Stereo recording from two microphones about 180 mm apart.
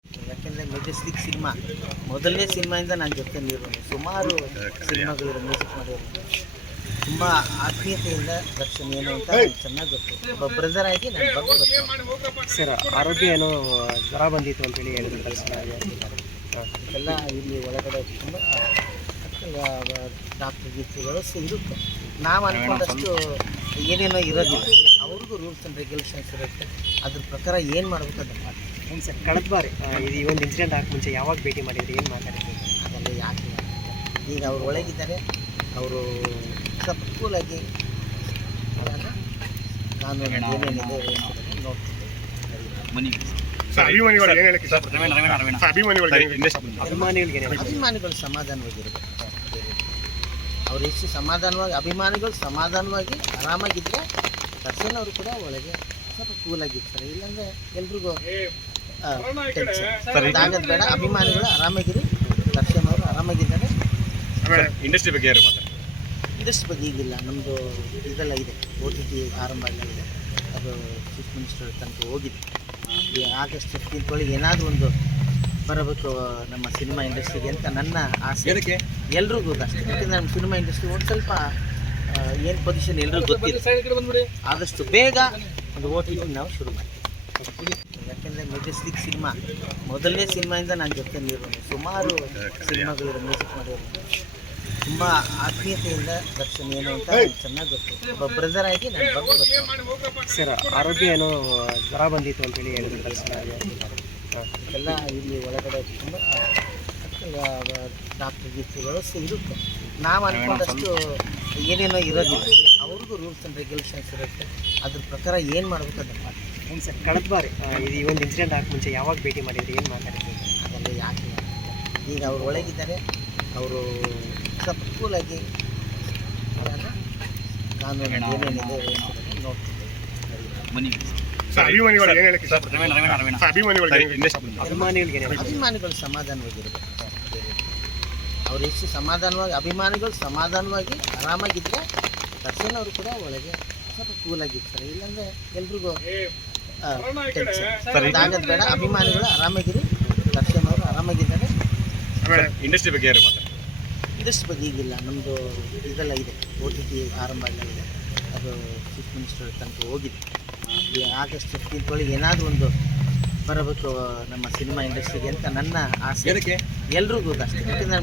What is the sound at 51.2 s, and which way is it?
Speech, 20° left (ahead or behind).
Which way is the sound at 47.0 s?
50° left (ahead or behind).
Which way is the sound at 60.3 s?
20° left (ahead or behind).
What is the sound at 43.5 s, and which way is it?
Speech, 35° right (ahead or behind).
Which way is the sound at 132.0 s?
30° right (ahead or behind).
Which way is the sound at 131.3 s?
35° right (ahead or behind).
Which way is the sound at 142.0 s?
10° right (ahead or behind).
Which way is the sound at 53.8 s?
10° right (ahead or behind).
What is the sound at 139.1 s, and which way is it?
Speech, 20° left (ahead or behind).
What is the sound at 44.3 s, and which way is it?
Speech, 30° right (ahead or behind).